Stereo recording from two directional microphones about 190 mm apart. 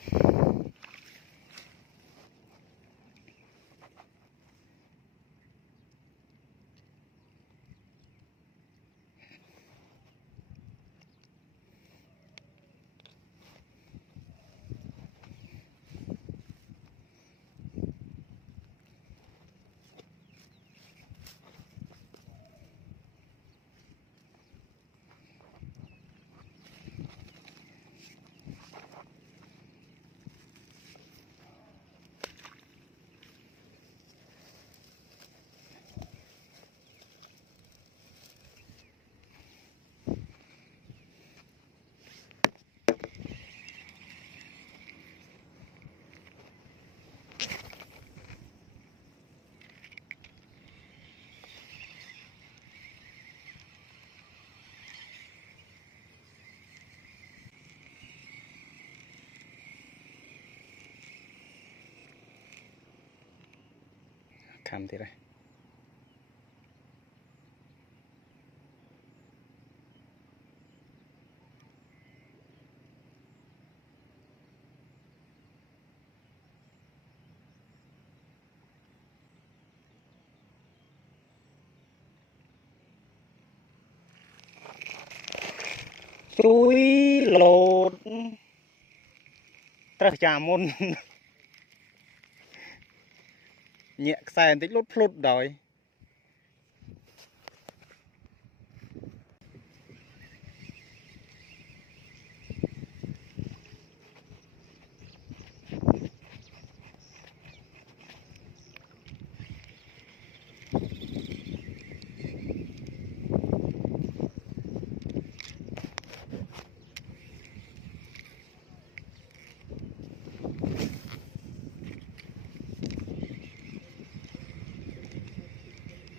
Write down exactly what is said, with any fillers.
Khám thế này. Suối lột tra chà môn nhẹ xài tích lốt phốt rồi.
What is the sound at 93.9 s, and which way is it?
Speech, 55° left (ahead or behind).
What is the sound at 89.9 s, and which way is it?
Speech, 45° left (ahead or behind).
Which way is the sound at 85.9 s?
45° left (ahead or behind).